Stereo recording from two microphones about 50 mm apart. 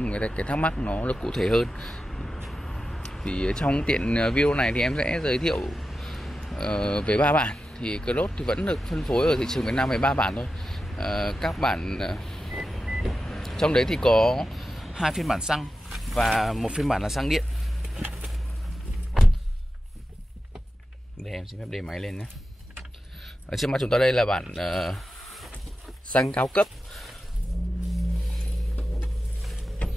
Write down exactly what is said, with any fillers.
người ta cái thắc mắc nó được cụ thể hơn. Thì trong tiện video này thì em sẽ giới thiệu uh, về ba bản. Thì Cross thì vẫn được phân phối ở thị trường Việt Nam với ba bản thôi. Uh, các bản uh, trong đấy thì có hai phiên bản xăng và một phiên bản là xăng điện. Để em xin phép để máy lên nhé. Ở trước mắt chúng ta đây là bản uh, xăng cao cấp.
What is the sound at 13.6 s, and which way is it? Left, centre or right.
Speech, centre.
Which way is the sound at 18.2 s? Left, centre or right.
Centre.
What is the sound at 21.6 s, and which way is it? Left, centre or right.
Speech, centre.